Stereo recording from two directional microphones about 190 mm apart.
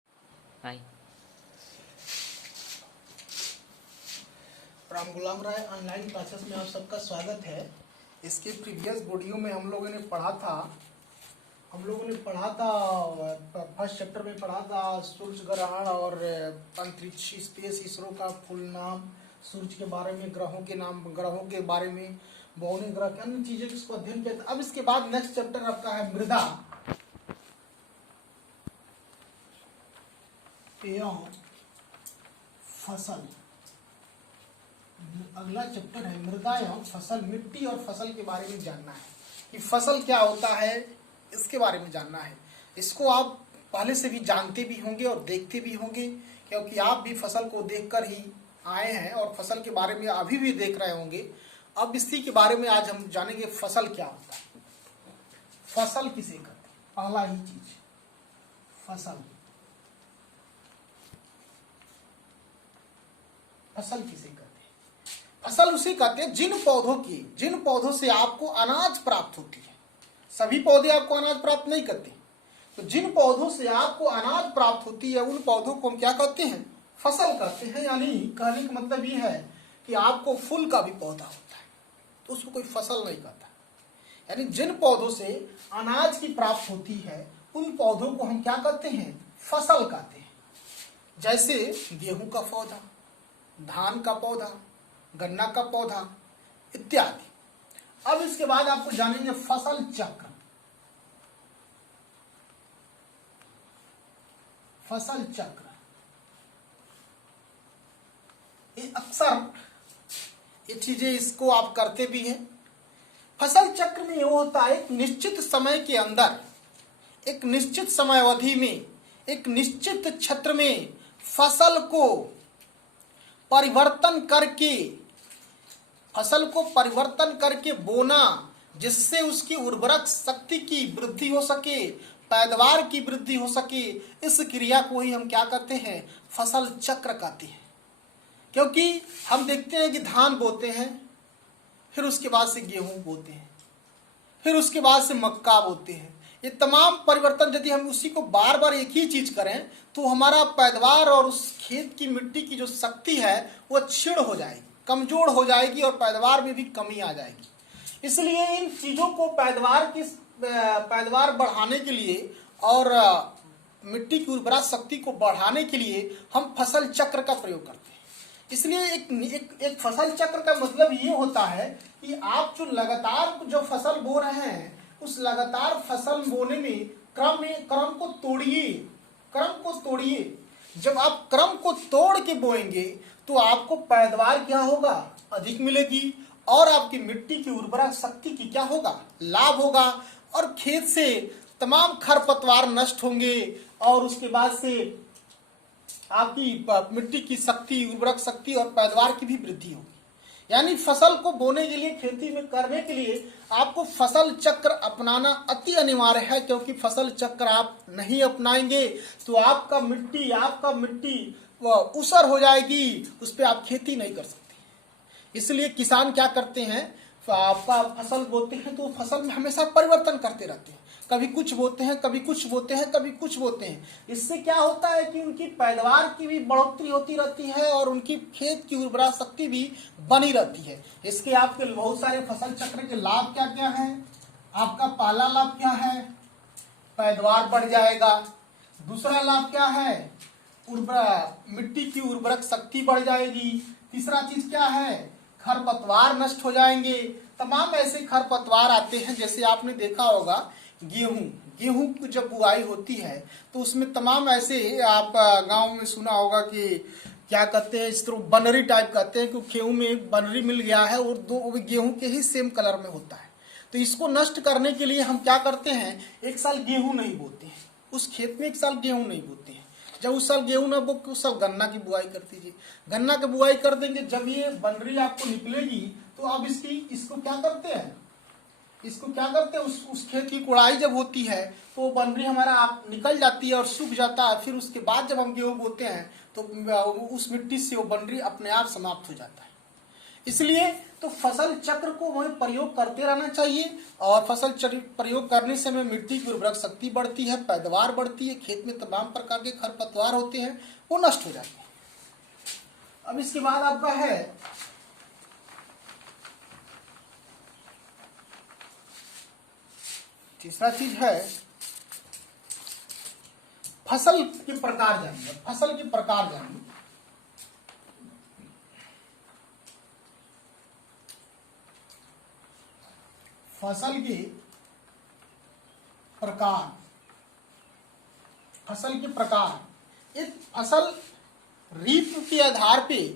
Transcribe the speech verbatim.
Hai. Ram गुलाम राय online classes में आप सबका स्वागत है। इसके प्रीवियस वीडियो में हम लोगों ने पढ़ा था हम लोगों ने पढ़ा था फर्स्ट चैप्टर में पढ़ा था सूर्य ग्रहण और अंतरिक्ष स्पेस इसरो का फुल नाम, सूर्य के बारे में, ग्रहों के नाम, ग्रहों के बारे में, बहुनी ग्रह, अन्य चीजें इसको अध्ययन किया था। अब इसके बाद नेक्स्ट चैप्टर आपका है मृदा एवं फसल। अगला चैप्टर है मृदा एवं फसल, मिट्टी और फसल के बारे में जानना है कि फसल क्या होता है, इसके बारे में जानना है। इसको आप पहले से भी जानते भी होंगे और देखते भी होंगे, क्योंकि आप भी फसल को देखकर ही आए हैं और फसल के बारे में अभी भी देख रहे होंगे। अब इसी के बारे में आज हम जानेंगे फसल क्या होता है, फसल किसे कहते हैं। पहला ही चीज फसल, फसल किसे कहते हैं। फसल उसे कहते हैं जिन पौधों की जिन पौधों से आपको अनाज प्राप्त होती है। सभी पौधे आपको अनाज प्राप्त नहीं करते, तो जिन पौधों से आपको अनाज प्राप्त होती है उन पौधों को हम क्या कहते हैं, फसल कहते हैं। यानी कहने का मतलब ये है कि आपको फूल का भी पौधा होता है तो उसको कोई फसल नहीं कहता। यानी जिन पौधों से अनाज की प्राप्त होती है उन पौधों को हम क्या कहते हैं, फसल कहते हैं। जैसे गेहूं का पौधा, धान का पौधा, गन्ना का पौधा इत्यादि। अब इसके बाद आपको जानेंगे फसल चक्र। फसल चक्र ये अक्सर ये चीजें इसको आप करते भी हैं। फसल चक्र में ये होता है एक निश्चित समय के अंदर, एक निश्चित समय अवधि में, एक निश्चित क्षेत्र में फसल को परिवर्तन करके फसल को परिवर्तन करके बोना, जिससे उसकी उर्वरक शक्ति की वृद्धि हो सके, पैदावार की वृद्धि हो सके। इस क्रिया को ही हम क्या कहते हैं, फसल चक्र कहते हैं। क्योंकि हम देखते हैं कि धान बोते हैं, फिर उसके बाद से गेहूं बोते हैं, फिर उसके बाद से मक्का बोते हैं। ये तमाम परिवर्तन यदि हम उसी को बार बार एक ही चीज करें तो हमारा पैदावार और उस खेत की मिट्टी की जो शक्ति है वो क्षीण हो जाएगी, कमजोर हो जाएगी और पैदावार में भी कमी आ जाएगी। इसलिए इन चीजों को पैदावार की पैदावार बढ़ाने के लिए और मिट्टी की उर्वरा शक्ति को बढ़ाने के लिए हम फसल चक्र का प्रयोग करते हैं। इसलिए एक, एक एक फसल चक्र का मतलब ये होता है कि आप जो लगातार जो फसल बो रहे हैं उस लगातार फसल बोने में क्रम में क्रम को तोड़िए, क्रम को तोड़िए। जब आप क्रम को तोड़ के बोएंगे तो आपको पैदावार क्या होगा, अधिक मिलेगी और आपकी मिट्टी की उर्वरक शक्ति की क्या होगा, लाभ होगा और खेत से तमाम खरपतवार नष्ट होंगे और उसके बाद से आपकी मिट्टी की शक्ति, उर्वरक शक्ति और पैदावार की भी वृद्धि होगी। यानी फसल को बोने के लिए, खेती में करने के लिए आपको फसल चक्र अपनाना अति अनिवार्य है, क्योंकि फसल चक्र आप नहीं अपनाएंगे तो आपका मिट्टी आपका मिट्टी ऊसर हो जाएगी, उस पर आप खेती नहीं कर सकते। इसलिए किसान क्या करते हैं, आपका फसल बोते हैं तो फसल में हमेशा परिवर्तन करते रहते हैं, कभी कुछ बोते हैं, कभी कुछ बोते हैं, कभी कुछ बोते हैं। इससे क्या होता है कि उनकी पैदावार की भी बढ़ोतरी होती रहती है और उनकी खेत की उर्वरा शक्ति भी बनी रहती है। इसके आपके बहुत सारे फसल चक्र के लाभ क्या क्या हैं। आपका पहला लाभ क्या है, पैदावार बढ़ जाएगा। दूसरा लाभ क्या है, उर्वरा मिट्टी की उर्वरक शक्ति बढ़ जाएगी। तीसरा चीज क्या है, खरपतवार नष्ट हो जाएंगे। तमाम ऐसे खरपतवार आते हैं, जैसे आपने देखा होगा गेहूं गेहूं की जब बुआई होती है तो उसमें तमाम ऐसे, आप गांव में सुना होगा कि क्या कहते हैं, इस तरह बनरी टाइप कहते हैं कि गेहूं में एक बनरी मिल गया है और दो गेहूं के ही सेम कलर में होता है। तो इसको नष्ट करने के लिए हम क्या करते हैं, एक साल गेहूं नहीं बोते हैं, उस खेत में एक साल गेहूं नहीं बोते हैं। जब उस साल गेहूं ना बो के उस साल गन्ना की बुआई कर दीजिए, गन्ना की बुआई कर देंगे। जब ये बनरी आपको निकलेगी तो अब इसकी इसको क्या करते हैं, इसको क्या करते हैं, उस उस खेत की कुड़ाई जब होती है तो वो बनरी हमारा आप निकल जाती है और सूख जाता है। फिर उसके बाद जब हम गेहूं बोते हैं तो उस मिट्टी से वो बनरी अपने आप समाप्त हो जाता है। इसलिए तो फसल चक्र को हमें प्रयोग करते रहना चाहिए और फसल चक्र प्रयोग करने से हमें मिट्टी की उर्वरक शक्ति बढ़ती है, पैदावार बढ़ती है, खेत में तमाम प्रकार के खरपतवार होते हैं वो नष्ट हो जाते हैं। अब इसके बाद आपका है तीसरा चीज है फसल के प्रकार जानिए। फसल के प्रकार जानिए। फसल के प्रकार फसल के प्रकार इस फसल ऋतु के आधार पे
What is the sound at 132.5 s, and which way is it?
A woman's voice, 20° right (ahead or behind).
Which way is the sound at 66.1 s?
20° right (ahead or behind).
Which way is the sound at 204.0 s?
25° right (ahead or behind).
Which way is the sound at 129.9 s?
20° right (ahead or behind).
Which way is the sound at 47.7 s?
15° right (ahead or behind).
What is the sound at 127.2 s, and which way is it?
A woman's voice, 20° right (ahead or behind).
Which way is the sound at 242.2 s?
20° right (ahead or behind).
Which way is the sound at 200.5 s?
20° right (ahead or behind).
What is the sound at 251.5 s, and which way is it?
Speech, 20° right (ahead or behind).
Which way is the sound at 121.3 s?
20° right (ahead or behind).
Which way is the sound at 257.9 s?
20° right (ahead or behind).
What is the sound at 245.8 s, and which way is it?
Speech, 20° right (ahead or behind).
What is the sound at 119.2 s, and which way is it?
Speech, 15° right (ahead or behind).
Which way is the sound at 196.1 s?
20° right (ahead or behind).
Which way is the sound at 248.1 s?
25° right (ahead or behind).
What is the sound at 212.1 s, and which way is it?
A woman's voice, 20° right (ahead or behind).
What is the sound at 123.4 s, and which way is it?
A woman's voice, 20° right (ahead or behind).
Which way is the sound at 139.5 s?
15° right (ahead or behind).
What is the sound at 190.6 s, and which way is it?
A woman's voice, 15° right (ahead or behind).